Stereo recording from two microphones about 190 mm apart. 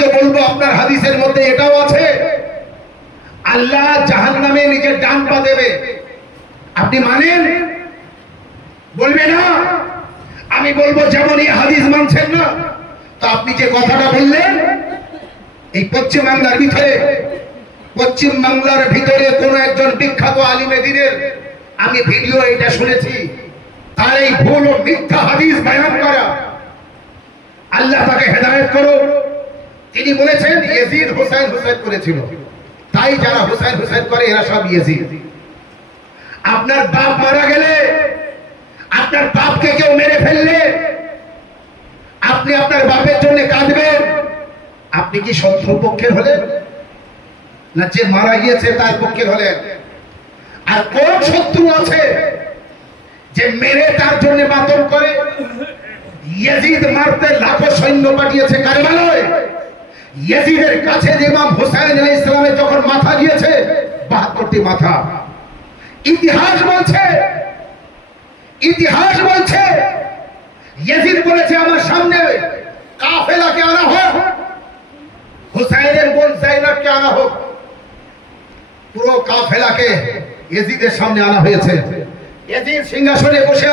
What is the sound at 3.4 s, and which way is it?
A man's voice, 55° left (ahead or behind).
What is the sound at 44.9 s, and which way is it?
A man's voice, 60° left (ahead or behind).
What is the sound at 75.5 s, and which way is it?
A man's voice, 60° left (ahead or behind).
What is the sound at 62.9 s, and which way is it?
Music, 60° left (ahead or behind).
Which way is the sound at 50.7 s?
60° left (ahead or behind).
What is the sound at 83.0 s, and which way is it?
A man's voice, 55° left (ahead or behind).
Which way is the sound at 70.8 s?
60° left (ahead or behind).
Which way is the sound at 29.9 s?
60° left (ahead or behind).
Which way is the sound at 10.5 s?
55° left (ahead or behind).